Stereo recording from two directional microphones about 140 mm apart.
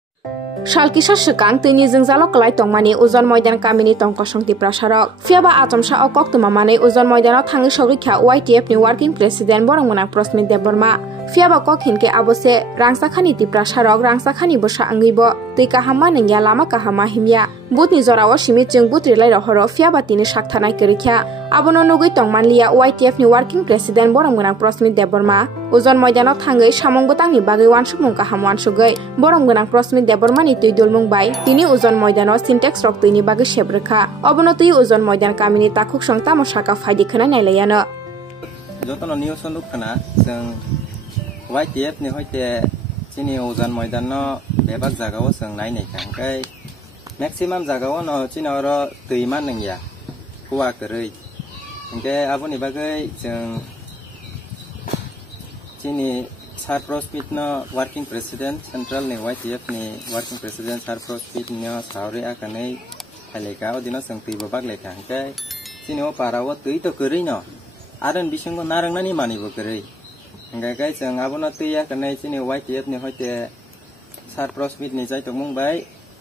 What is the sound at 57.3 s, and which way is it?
Speech, 10° left (ahead or behind).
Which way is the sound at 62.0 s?
10° left (ahead or behind).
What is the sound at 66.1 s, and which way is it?
Speech, 15° left (ahead or behind).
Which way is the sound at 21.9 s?
30° right (ahead or behind).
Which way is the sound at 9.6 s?
20° right (ahead or behind).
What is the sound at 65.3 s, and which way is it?
Wind chime, centre (ahead or behind).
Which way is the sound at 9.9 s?
35° right (ahead or behind).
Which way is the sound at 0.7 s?
30° right (ahead or behind).